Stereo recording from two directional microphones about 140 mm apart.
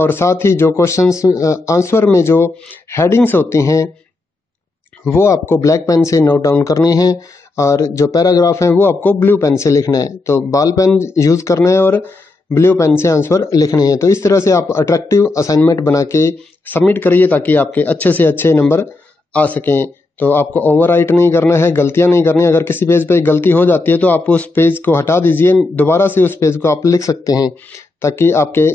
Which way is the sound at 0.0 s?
20° left (ahead or behind).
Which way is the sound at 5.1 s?
20° left (ahead or behind).